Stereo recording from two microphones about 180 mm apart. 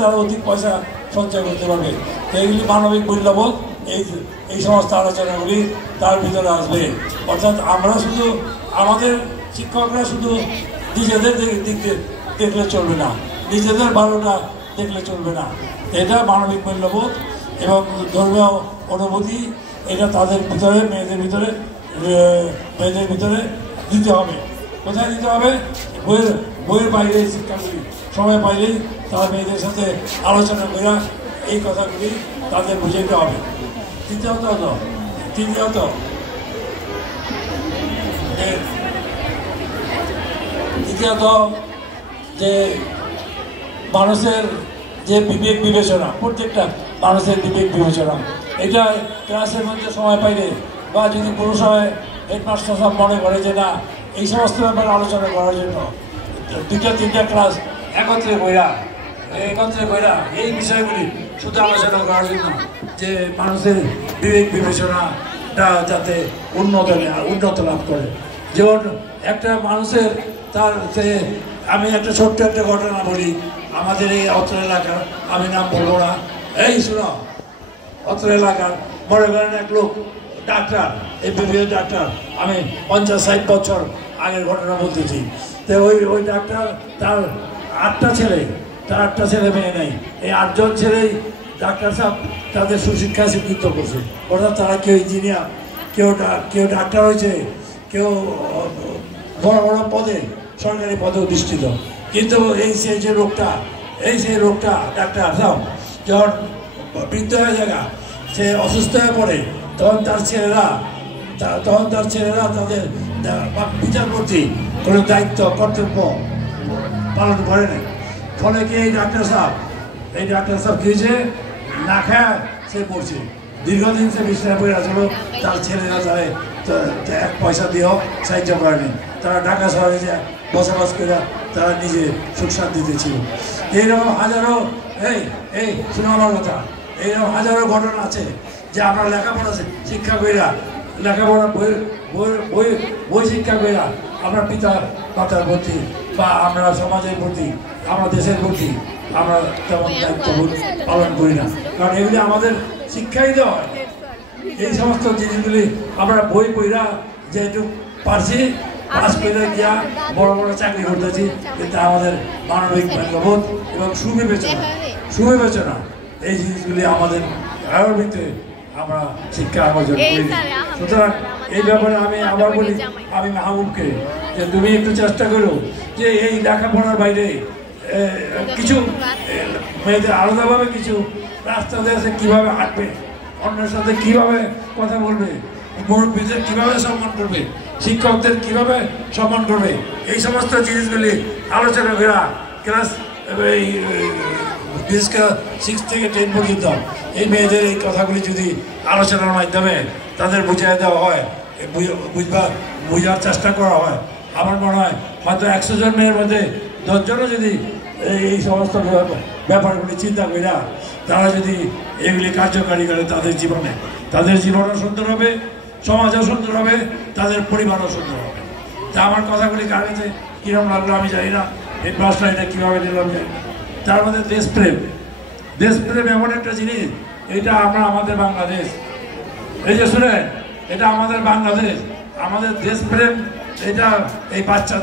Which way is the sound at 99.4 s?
65° right (ahead or behind).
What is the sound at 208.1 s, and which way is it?
Speech, 35° right (ahead or behind).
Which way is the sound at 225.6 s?
90° right.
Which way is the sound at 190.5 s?
5° right (ahead or behind).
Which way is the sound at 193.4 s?
25° right (ahead or behind).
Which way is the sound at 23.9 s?
40° right (ahead or behind).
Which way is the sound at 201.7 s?
70° right (ahead or behind).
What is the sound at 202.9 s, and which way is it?
A man's voice, 90° right.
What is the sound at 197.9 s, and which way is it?
A man's voice, 55° right (ahead or behind).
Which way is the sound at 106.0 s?
75° right (ahead or behind).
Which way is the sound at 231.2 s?
75° right (ahead or behind).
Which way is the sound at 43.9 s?
40° right (ahead or behind).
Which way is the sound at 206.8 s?
90° right.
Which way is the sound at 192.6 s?
Centre (ahead or behind).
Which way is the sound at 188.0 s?
35° right (ahead or behind).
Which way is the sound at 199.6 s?
25° right (ahead or behind).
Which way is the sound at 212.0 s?
90° right.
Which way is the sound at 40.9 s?
40° right (ahead or behind).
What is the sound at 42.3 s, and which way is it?
Speech, 40° right (ahead or behind).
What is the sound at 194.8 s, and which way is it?
A man's voice, 65° right (ahead or behind).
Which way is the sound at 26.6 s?
40° right (ahead or behind).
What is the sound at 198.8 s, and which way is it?
Speech, 40° right (ahead or behind).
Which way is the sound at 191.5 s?
5° left (ahead or behind).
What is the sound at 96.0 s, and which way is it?
A man's voice, 60° right (ahead or behind).